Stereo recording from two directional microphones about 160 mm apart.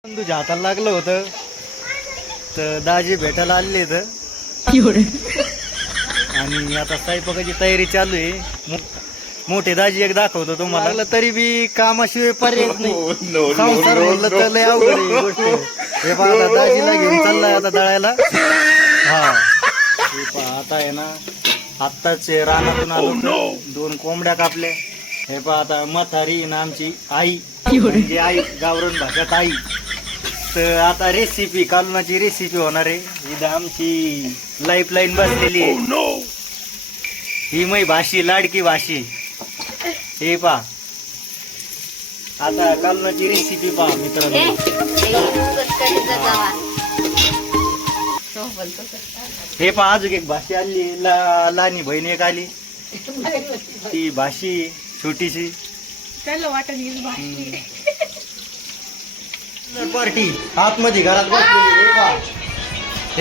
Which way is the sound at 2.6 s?
10° left (ahead or behind).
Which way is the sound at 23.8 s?
20° left (ahead or behind).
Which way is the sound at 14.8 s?
5° left (ahead or behind).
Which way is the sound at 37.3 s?
5° left (ahead or behind).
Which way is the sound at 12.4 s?
5° left (ahead or behind).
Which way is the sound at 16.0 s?
20° left (ahead or behind).